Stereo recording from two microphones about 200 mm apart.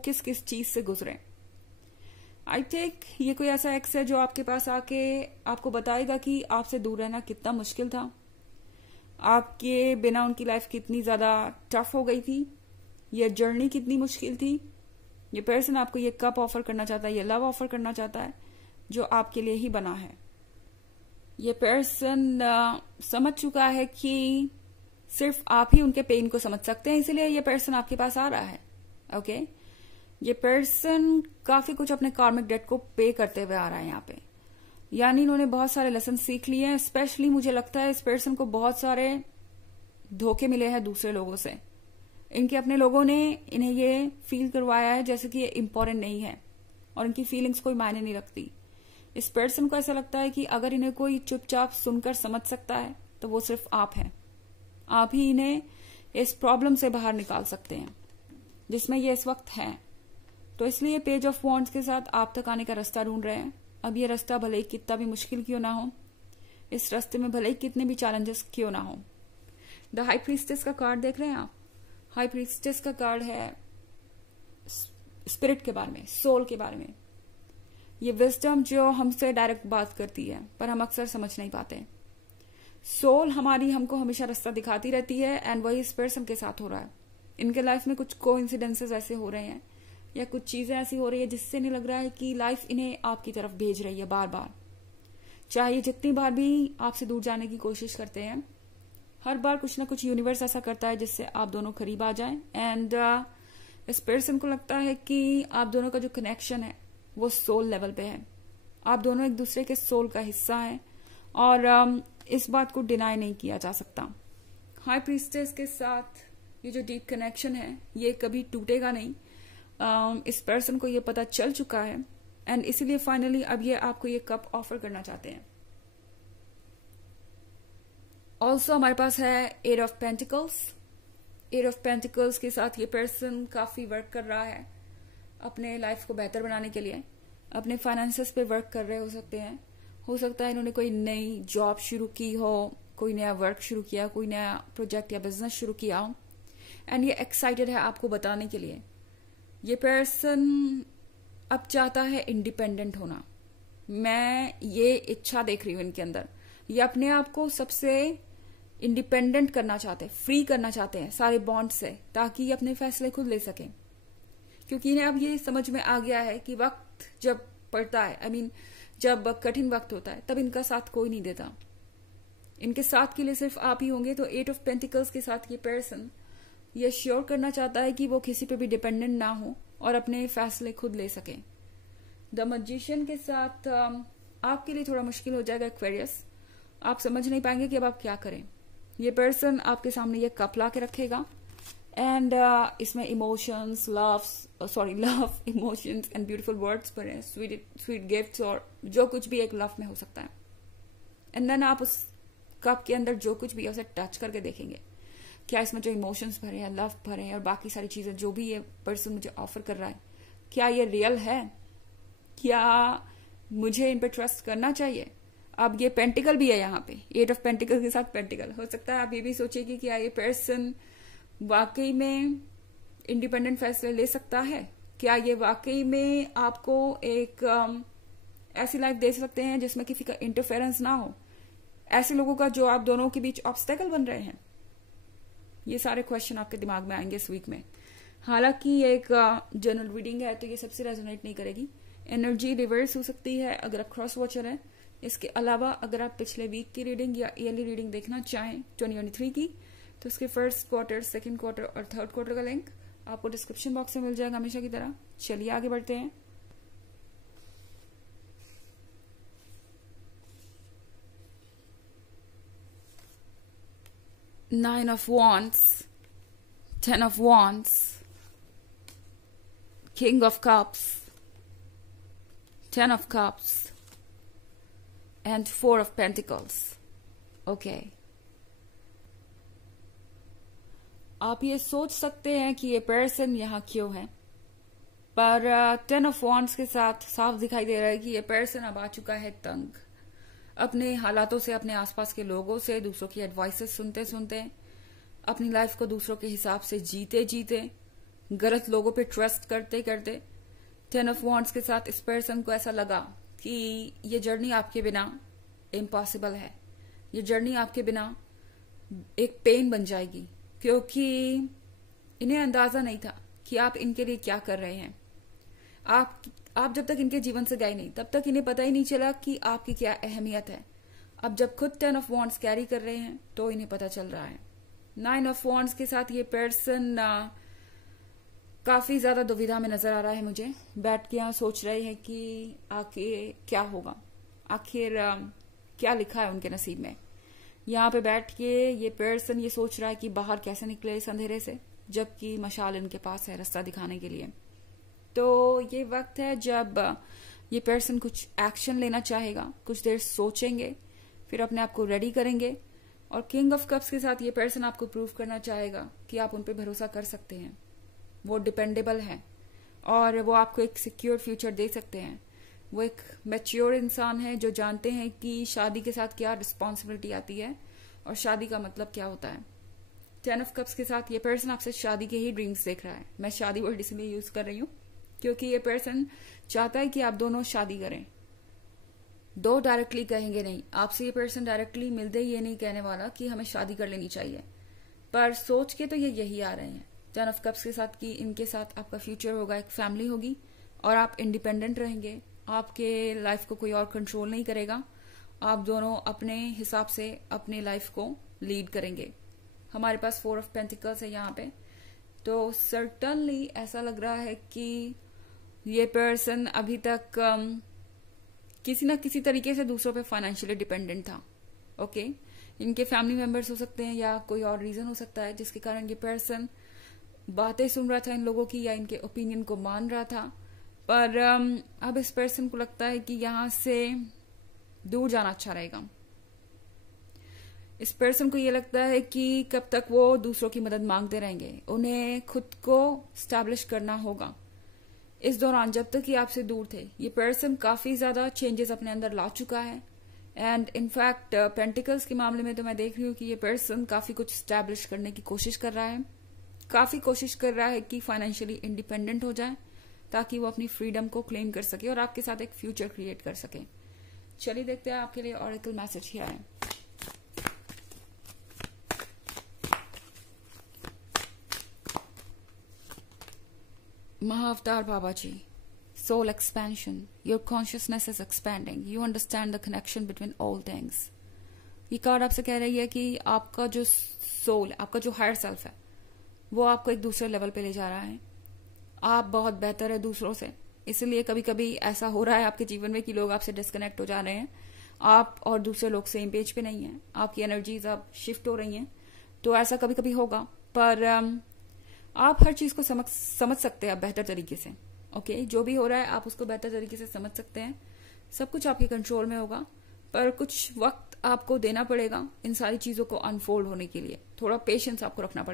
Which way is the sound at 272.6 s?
55° left (ahead or behind).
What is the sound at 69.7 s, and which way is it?
A woman's voice, 55° left (ahead or behind).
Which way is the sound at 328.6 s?
50° left (ahead or behind).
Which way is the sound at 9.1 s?
35° left (ahead or behind).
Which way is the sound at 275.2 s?
45° left (ahead or behind).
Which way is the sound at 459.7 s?
20° left (ahead or behind).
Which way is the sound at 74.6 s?
25° left (ahead or behind).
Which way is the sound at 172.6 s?
45° left (ahead or behind).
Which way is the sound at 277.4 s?
55° left (ahead or behind).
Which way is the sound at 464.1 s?
45° left (ahead or behind).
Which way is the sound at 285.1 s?
35° left (ahead or behind).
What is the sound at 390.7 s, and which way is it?
A woman's voice, 50° left (ahead or behind).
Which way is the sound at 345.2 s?
40° left (ahead or behind).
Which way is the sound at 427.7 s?
45° left (ahead or behind).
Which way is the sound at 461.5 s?
20° left (ahead or behind).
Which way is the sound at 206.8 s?
35° left (ahead or behind).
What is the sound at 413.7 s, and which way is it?
Speech, 50° left (ahead or behind).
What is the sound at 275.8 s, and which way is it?
A woman's voice, 45° left (ahead or behind).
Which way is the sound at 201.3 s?
45° left (ahead or behind).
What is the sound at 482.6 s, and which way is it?
A woman's voice, 45° left (ahead or behind).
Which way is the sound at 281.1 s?
30° left (ahead or behind).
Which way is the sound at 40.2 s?
40° left (ahead or behind).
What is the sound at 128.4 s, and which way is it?
A woman's voice, 55° left (ahead or behind).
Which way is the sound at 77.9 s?
35° left (ahead or behind).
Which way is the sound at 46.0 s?
35° left (ahead or behind).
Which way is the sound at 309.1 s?
50° left (ahead or behind).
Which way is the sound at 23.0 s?
35° left (ahead or behind).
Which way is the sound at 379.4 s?
45° left (ahead or behind).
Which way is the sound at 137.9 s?
40° left (ahead or behind).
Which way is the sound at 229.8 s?
40° left (ahead or behind).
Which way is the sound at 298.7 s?
50° left (ahead or behind).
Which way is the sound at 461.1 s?
5° left (ahead or behind).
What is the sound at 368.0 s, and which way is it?
Speech, 50° left (ahead or behind).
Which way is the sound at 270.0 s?
55° left (ahead or behind).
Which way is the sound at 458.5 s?
10° left (ahead or behind).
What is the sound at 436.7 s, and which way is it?
A woman's voice, 50° left (ahead or behind).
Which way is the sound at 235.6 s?
45° left (ahead or behind).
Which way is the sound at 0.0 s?
40° left (ahead or behind).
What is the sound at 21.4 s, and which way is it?
A woman's voice, 25° left (ahead or behind).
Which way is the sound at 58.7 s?
30° left (ahead or behind).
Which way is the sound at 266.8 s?
50° left (ahead or behind).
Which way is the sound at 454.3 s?
55° left (ahead or behind).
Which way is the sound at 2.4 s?
35° left (ahead or behind).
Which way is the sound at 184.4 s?
50° left (ahead or behind).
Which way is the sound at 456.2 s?
10° left (ahead or behind).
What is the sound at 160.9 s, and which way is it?
A woman's voice, 45° left (ahead or behind).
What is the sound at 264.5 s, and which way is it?
Speech, 50° left (ahead or behind).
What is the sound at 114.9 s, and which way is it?
A woman's voice, 45° left (ahead or behind).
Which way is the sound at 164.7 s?
50° left (ahead or behind).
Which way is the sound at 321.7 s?
50° left (ahead or behind).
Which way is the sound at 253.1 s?
40° left (ahead or behind).